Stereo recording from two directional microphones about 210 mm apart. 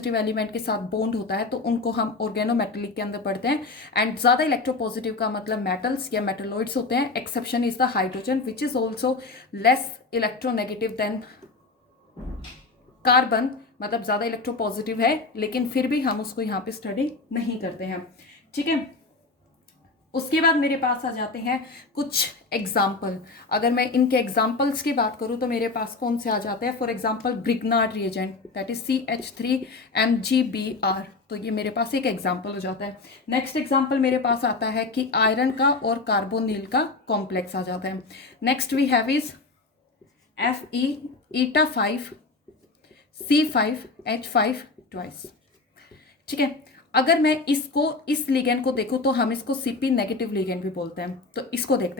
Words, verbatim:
Positive element के साथ bond होता है तो उनको हम ऑर्गेनोमेटेलिक के अंदर पढ़ते हैं। एंड ज़्यादा इलेक्ट्रोपॉजिटिव का मतलब मेटल्स या मेटलॉइड्स होते हैं। Exception is the hydrogen which is also less electronegative than carbon, मतलब ज़्यादा इलेक्ट्रोपॉजिटिव है लेकिन फिर भी हम उसको यहाँ पे स्टडी नहीं करते हैं, ठीक है। उसके बाद मेरे पास आ जाते हैं कुछ एग्जाम्पल। अगर मैं इनके एग्जाम्पल्स की बात करूँ तो मेरे पास कौन से आ जाते हैं, for example Grignard reagent that is C H three M G B are, तो ये मेरे पास एक एग्जाम्पल हो जाता है। नेक्स्ट एग्जाम्पल मेरे पास आता है कि आयरन का और कार्बोनिल का कॉम्प्लेक्स आ जाता है। Next we have is F E eta five C five H five twice, ठीक है। अगर मैं इसको इस लिगेंड को देखूं तो हम इसको सी पी नेगेटिव लिगेंड भी बोलते हैं, तो इसको देखते हैं।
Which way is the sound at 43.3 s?
50° left (ahead or behind).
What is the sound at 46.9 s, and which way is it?
A woman's voice, 50° left (ahead or behind).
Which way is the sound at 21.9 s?
50° left (ahead or behind).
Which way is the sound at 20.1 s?
50° left (ahead or behind).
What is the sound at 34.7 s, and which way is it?
A woman's voice, 50° left (ahead or behind).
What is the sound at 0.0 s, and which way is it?
A woman's voice, 50° left (ahead or behind).